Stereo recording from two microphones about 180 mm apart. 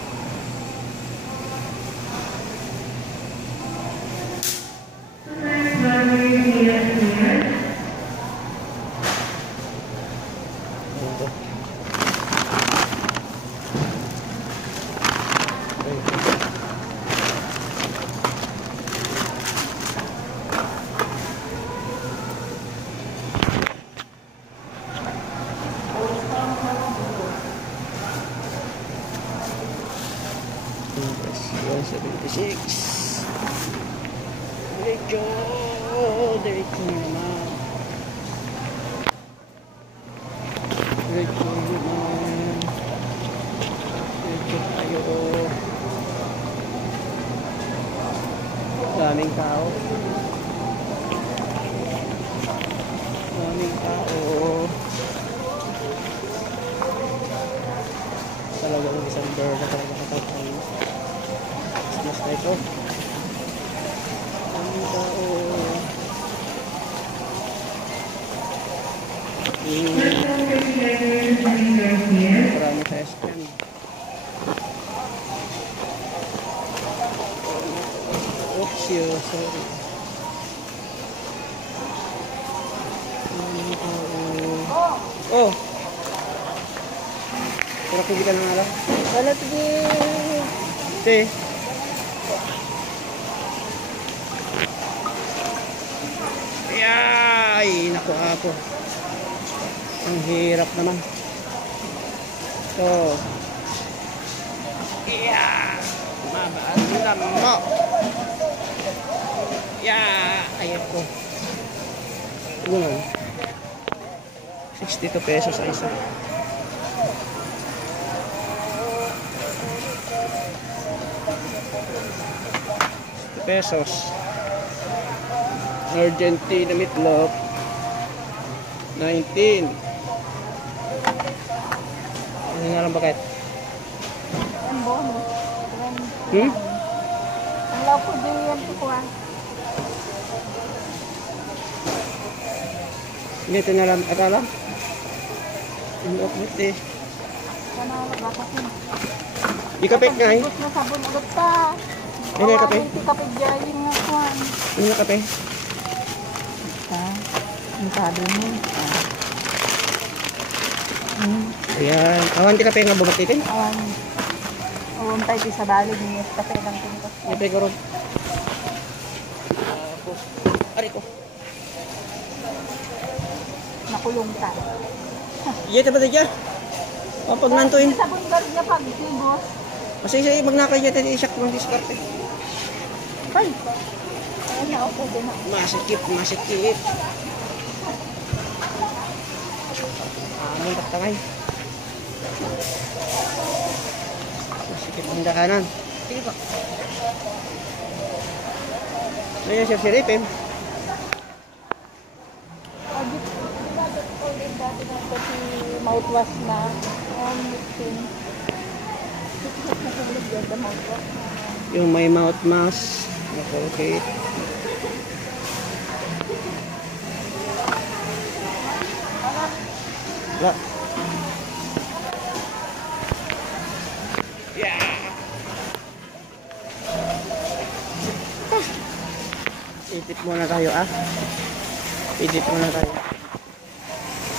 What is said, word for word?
one seventy-six. Diretso, diretso na naman. Diretso naman. Diretso tayo. Daming tao. Daming tao. Talagang isang door na talaga katapay. Mas na ito. Daming tao. Marami sa S M. Oops, yo, sorry. Daming tao. Oh! Pero kubitan na nga lang. Wala tigil. Ito eh. Ay, naku ako. Ang hirap naman. So. Yeah. Mabaalan mo. Yeah. Ayan ko. Ganun. sixty-two pesos sa isa. Pesos. Argentina meatloaf nineteen. Ano nga lang bakit? Ang bono. Hmm? Ang lapo din yan kukuha. Dito na lang akala? Ang lapo ito eh. Sana nagkakasin. Ikapit nga eh. Ikot na sabon ulit pa. Ini kape? Kape jayin nga kuhan. Ini kape? Ito. Ang sabi mo. Hmm. Ayan. Awan ti kape nga bumatitin? Awan. Awan tayo ti sa balig niya. Kape lang tinto. Kape ko ron. Ari ko. Nakulong ta. Iya tayo ba tayo? Kapag nantuin. Sabon garnya pag boss. Masaya-saya magnakay niya tayo isak ng diskarte. Ay! Ayan na ako din ako. Masikip, masikip. Among taktangay. Masikip ang dakanan. Sige pa. Ayan siya siripin. Agit, dapat ko din dati na kasi mouthwash na. Yung may mouth mask. Okay. Wala. Yeah. Itip muna tayo ah. Itip muna tayo.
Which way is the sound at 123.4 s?
50° left (ahead or behind).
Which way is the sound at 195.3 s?
75° left (ahead or behind).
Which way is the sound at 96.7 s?
75° left (ahead or behind).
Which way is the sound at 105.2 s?
70° left (ahead or behind).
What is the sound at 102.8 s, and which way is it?
Speech, 55° left (ahead or behind).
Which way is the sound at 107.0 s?
65° left (ahead or behind).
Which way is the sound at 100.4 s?
75° left (ahead or behind).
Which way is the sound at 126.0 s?
60° left (ahead or behind).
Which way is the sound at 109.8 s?
75° left (ahead or behind).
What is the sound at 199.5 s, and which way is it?
Speech, 70° left (ahead or behind).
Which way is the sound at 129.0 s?
60° left (ahead or behind).